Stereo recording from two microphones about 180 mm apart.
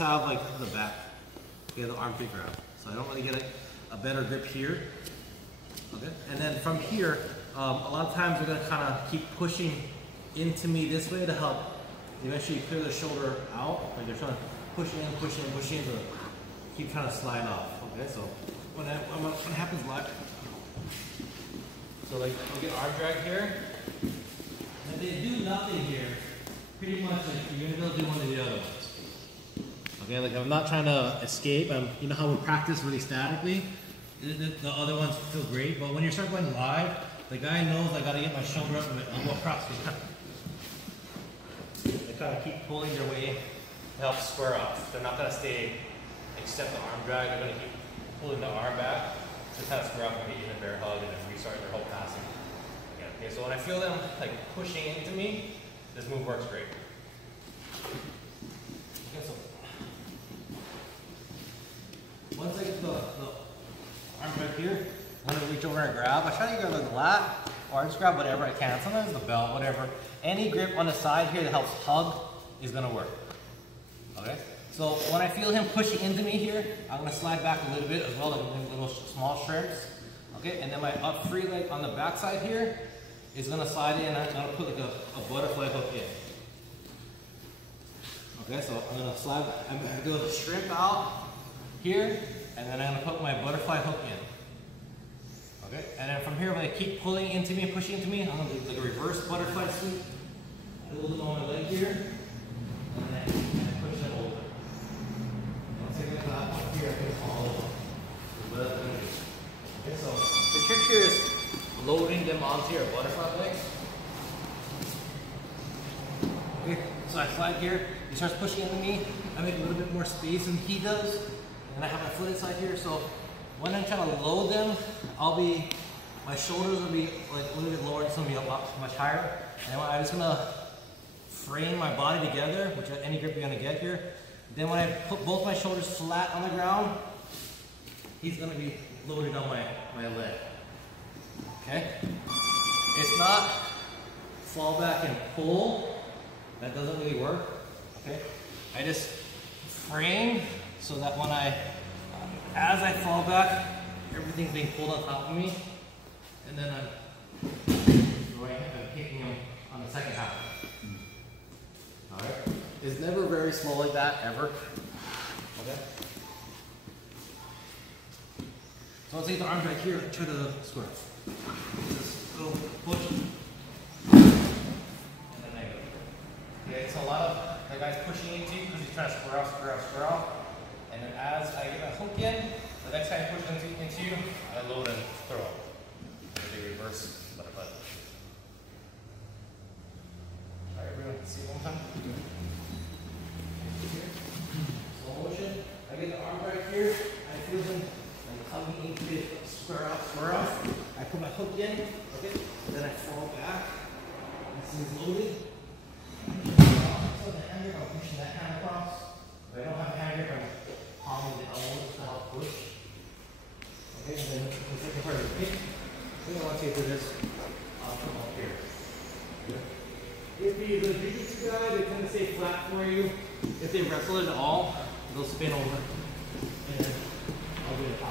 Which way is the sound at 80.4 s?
5° left (ahead or behind).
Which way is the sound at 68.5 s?
10° left (ahead or behind).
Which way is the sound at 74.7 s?
10° left (ahead or behind).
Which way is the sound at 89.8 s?
15° left (ahead or behind).